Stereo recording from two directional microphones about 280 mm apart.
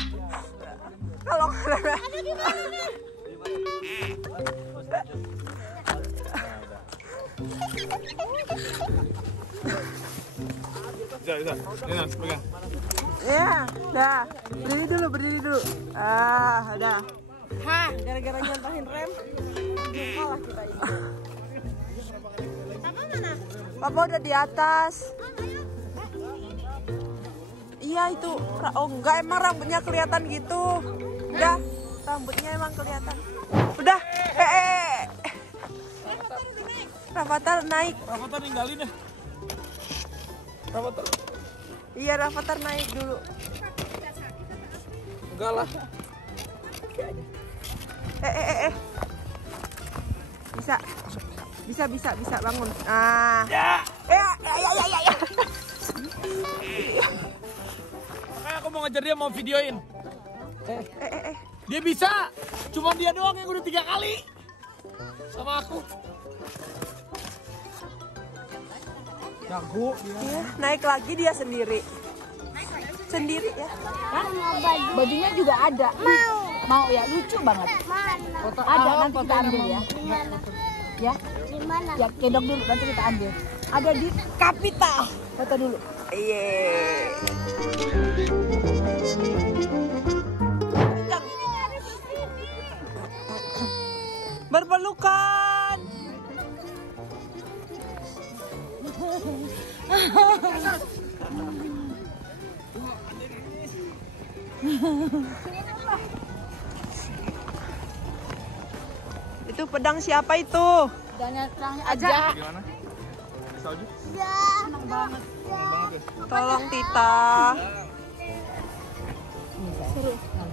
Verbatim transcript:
Kalau karena bisa, bisa. Ini pegang. Ya, dah. Berdiri dulu, berdiri dulu. Ah, dah. Hah, gara-gara nyontohin rem, kalah kita ini. Papa mana? Papa udah di atas. Iya itu. Oh enggak, emang rambutnya kelihatan gitu. Udah, rambutnya emang kelihatan. Udah. Eh, eh. Rafathar naik. Rafathar ninggalin deh. Rafathar. Iya, Rafathar naik dulu. Enggak lah. Eh, eh, eh, eh. Bisa. Bisa, bisa, bisa bangun. Ah. Ya. Ya, ya, ya, ya, ya. Makanya aku mau ngajar dia, mau videoin. Eh, eh, eh, eh. Dia bisa. Cuma dia doang yang udah tiga kali. Sama aku. Jago dia. Ya, naik lagi dia sendiri. Sendiri ya. Hah? Bajunya juga ada. Mau. Mau ya, lucu banget. Foto ada nanti kita ambil ya. Ya. Di mana? Ya, kedok dulu nanti kita ambil. Ada di Kapital. Foto dulu. Iya. Berpelukan. Itu pedang siapa itu? Pedangnya aja. Gimana? Salju? Ya. Senang banget. Tolong Tita. Seru.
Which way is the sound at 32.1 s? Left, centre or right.
Centre.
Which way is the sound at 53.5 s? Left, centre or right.
Centre.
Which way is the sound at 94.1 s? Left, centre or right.
Right.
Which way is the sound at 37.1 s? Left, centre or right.
Centre.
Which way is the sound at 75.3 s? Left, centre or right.
Centre.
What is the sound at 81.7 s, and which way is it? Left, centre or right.
Speech, centre.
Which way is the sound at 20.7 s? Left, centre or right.
Centre.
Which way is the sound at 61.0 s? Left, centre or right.
Centre.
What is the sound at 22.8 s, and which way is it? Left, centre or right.
Music, left.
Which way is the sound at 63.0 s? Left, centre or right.
Left.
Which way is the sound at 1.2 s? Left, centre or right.
Centre.